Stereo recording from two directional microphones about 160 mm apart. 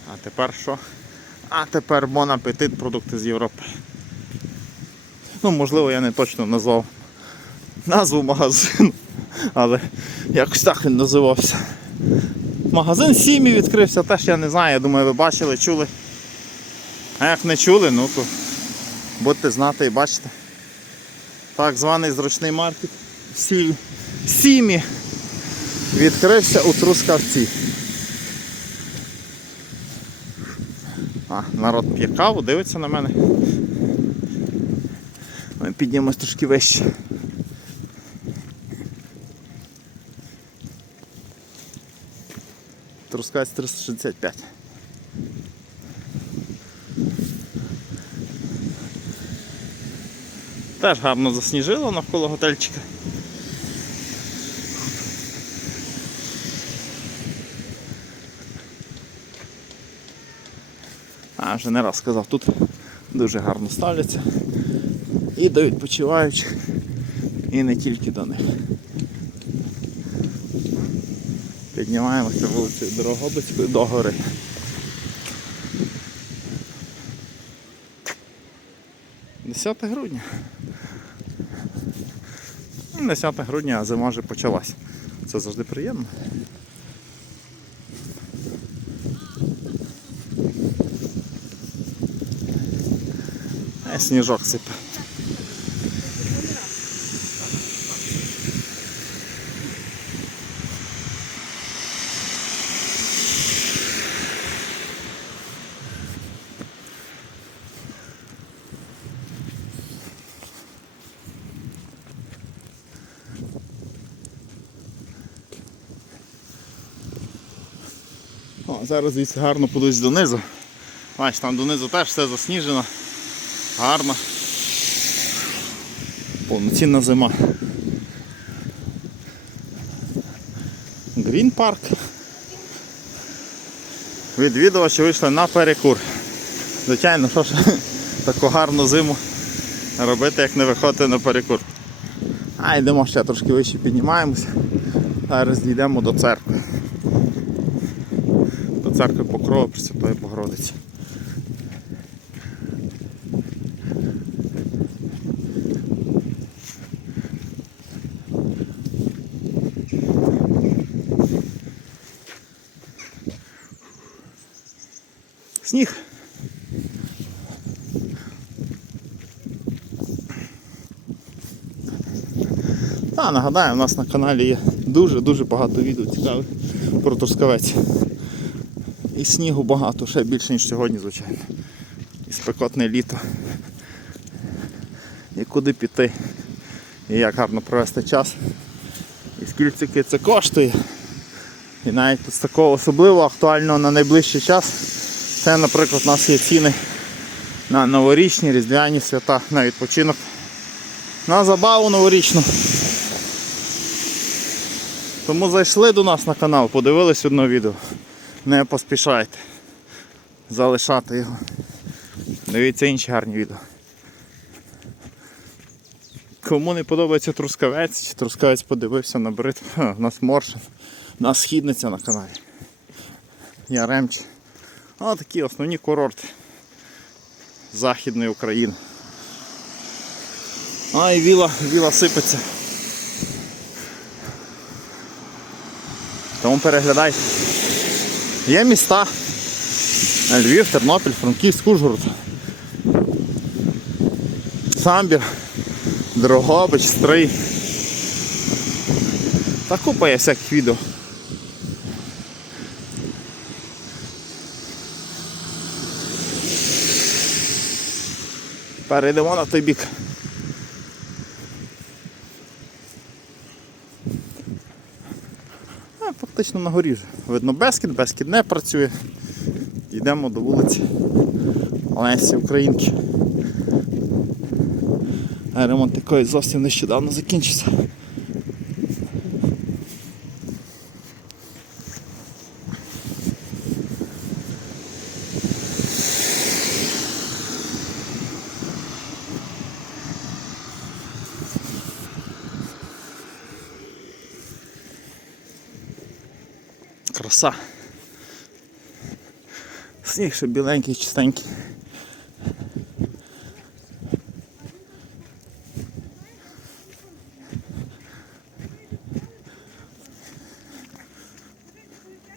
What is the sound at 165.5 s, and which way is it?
Dog, 15° right (ahead or behind).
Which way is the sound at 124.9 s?
90° right.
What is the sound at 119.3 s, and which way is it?
Speech, 45° left (ahead or behind).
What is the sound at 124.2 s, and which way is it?
Snake, 40° right (ahead or behind).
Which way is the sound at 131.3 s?
50° right (ahead or behind).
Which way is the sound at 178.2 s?
40° right (ahead or behind).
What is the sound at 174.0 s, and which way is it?
Speech, 45° right (ahead or behind).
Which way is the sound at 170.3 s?
15° right (ahead or behind).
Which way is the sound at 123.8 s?
5° right (ahead or behind).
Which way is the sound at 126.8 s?
75° right (ahead or behind).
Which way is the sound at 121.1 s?
5° right (ahead or behind).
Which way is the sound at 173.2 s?
30° right (ahead or behind).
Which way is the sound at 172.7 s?
15° right (ahead or behind).